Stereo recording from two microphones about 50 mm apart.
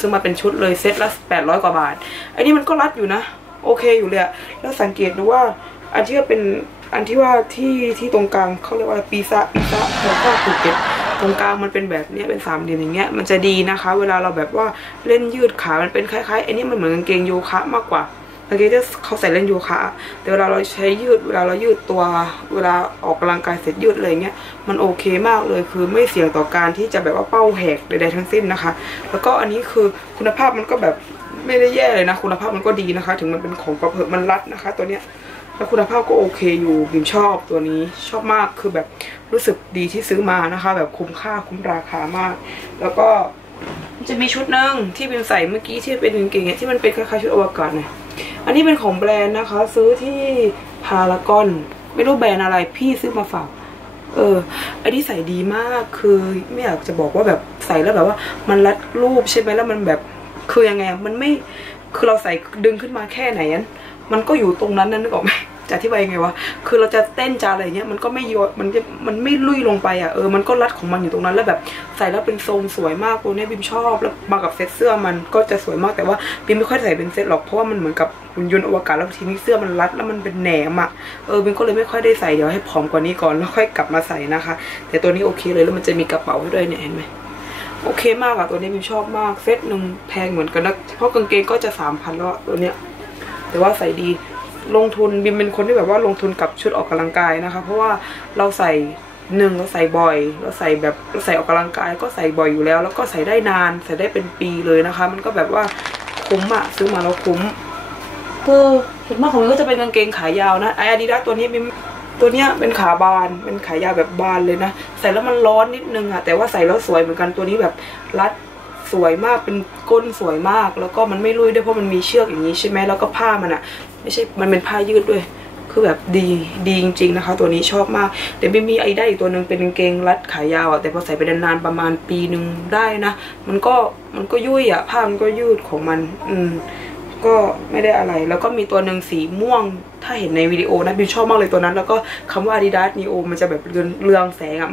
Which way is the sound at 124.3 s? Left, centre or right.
Centre.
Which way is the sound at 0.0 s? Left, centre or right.
Centre.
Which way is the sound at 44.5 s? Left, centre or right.
Centre.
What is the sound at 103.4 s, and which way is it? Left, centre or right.
Speech, centre.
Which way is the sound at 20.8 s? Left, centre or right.
Centre.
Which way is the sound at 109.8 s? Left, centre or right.
Centre.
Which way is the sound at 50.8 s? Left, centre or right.
Centre.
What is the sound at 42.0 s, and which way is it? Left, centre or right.
Speech, centre.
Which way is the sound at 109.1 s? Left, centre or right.
Left.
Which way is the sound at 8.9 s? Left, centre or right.
Centre.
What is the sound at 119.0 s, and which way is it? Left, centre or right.
Speech, centre.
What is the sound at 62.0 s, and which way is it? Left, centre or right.
Speech, centre.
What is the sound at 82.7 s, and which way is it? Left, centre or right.
Speech, centre.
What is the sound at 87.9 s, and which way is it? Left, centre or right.
Speech, centre.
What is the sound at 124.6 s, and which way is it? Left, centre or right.
Speech, centre.